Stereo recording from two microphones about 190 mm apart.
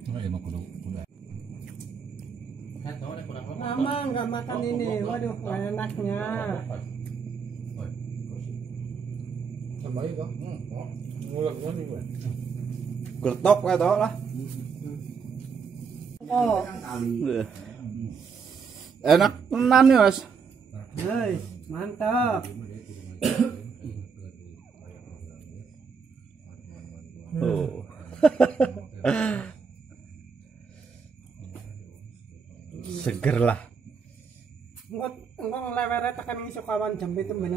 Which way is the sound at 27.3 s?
Centre (ahead or behind).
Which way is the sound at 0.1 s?
25° right (ahead or behind).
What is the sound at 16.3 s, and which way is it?
A woman's voice, centre (ahead or behind).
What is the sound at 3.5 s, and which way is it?
Speech, 30° left (ahead or behind).